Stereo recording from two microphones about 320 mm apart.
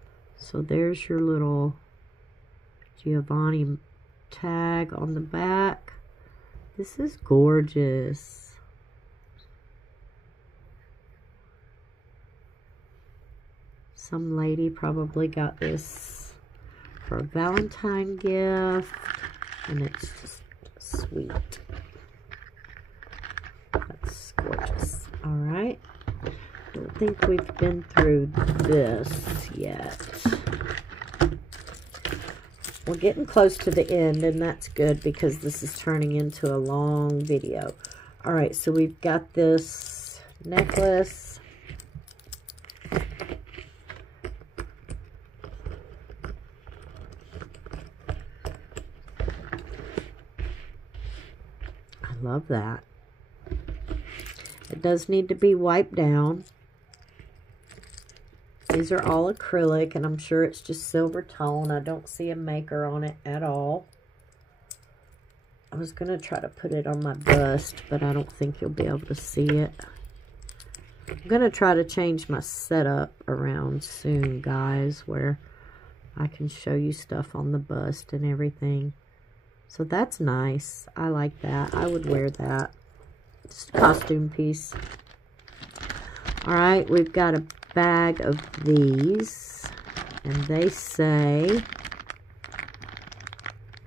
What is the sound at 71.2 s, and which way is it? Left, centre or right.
Speech, centre.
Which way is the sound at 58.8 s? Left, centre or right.
Centre.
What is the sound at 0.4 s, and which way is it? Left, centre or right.
Speech, centre.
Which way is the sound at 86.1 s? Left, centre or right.
Centre.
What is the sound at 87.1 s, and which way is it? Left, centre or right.
Speech, centre.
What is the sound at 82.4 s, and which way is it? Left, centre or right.
Speech, centre.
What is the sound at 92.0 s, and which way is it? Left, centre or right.
Typing, left.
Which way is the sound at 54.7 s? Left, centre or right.
Centre.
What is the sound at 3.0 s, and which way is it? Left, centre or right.
Speech, centre.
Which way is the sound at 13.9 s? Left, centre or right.
Centre.